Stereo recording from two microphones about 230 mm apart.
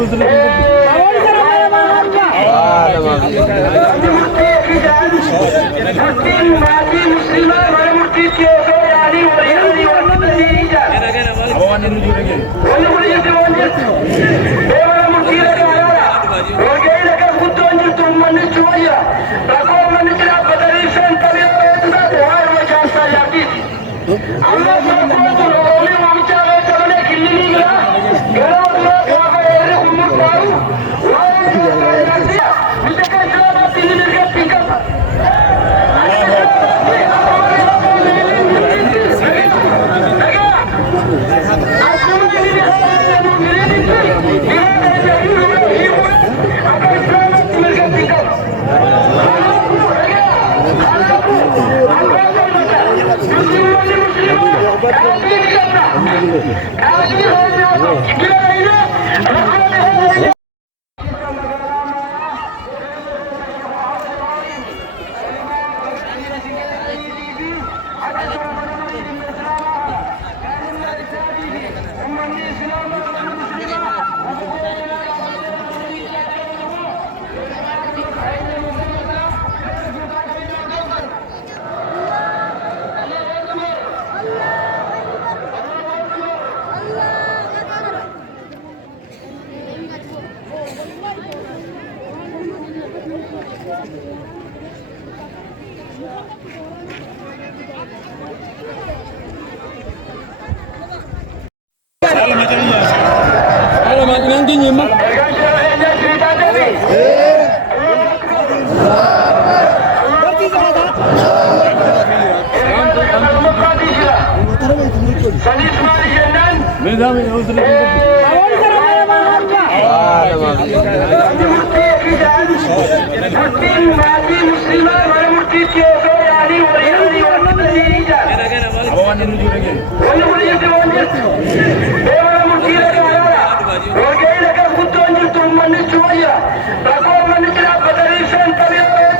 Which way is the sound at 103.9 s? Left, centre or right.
Left.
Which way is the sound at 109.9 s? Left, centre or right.
Left.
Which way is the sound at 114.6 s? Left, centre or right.
Left.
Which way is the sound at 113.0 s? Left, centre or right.
Left.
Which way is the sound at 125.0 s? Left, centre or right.
Left.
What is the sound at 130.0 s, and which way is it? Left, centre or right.
Speech, left.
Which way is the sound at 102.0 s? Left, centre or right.
Left.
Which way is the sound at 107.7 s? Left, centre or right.
Left.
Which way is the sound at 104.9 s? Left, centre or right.
Left.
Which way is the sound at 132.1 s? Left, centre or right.
Left.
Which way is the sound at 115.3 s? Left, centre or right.
Left.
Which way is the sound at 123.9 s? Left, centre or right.
Left.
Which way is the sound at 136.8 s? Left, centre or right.
Left.